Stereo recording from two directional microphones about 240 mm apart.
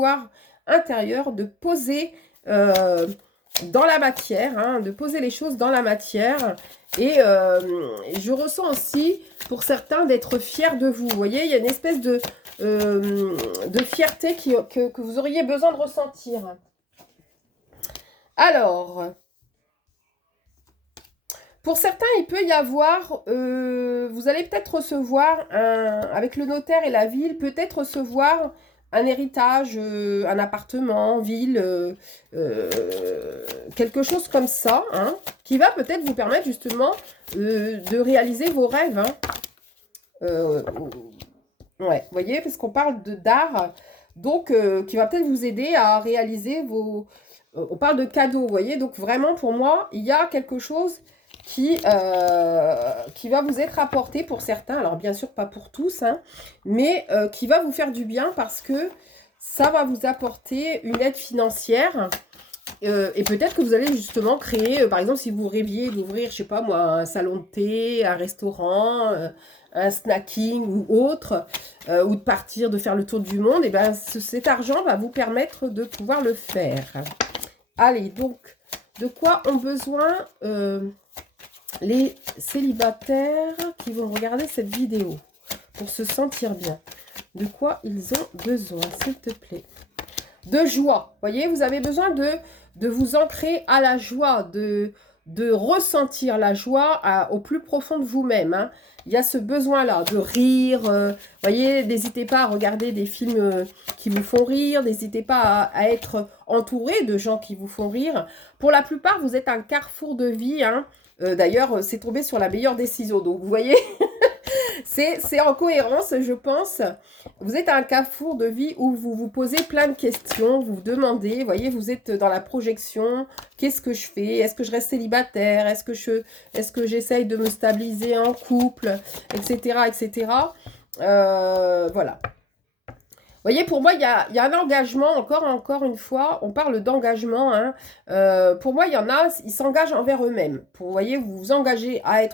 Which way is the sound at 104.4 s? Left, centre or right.
Centre.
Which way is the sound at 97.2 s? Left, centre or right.
Centre.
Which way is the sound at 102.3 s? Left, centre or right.
Left.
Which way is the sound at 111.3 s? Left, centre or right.
Left.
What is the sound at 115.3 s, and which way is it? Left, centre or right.
Speech, centre.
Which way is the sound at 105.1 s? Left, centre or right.
Left.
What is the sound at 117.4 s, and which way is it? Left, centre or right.
Speech, centre.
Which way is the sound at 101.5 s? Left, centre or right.
Centre.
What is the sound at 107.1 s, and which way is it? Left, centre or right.
Speech, left.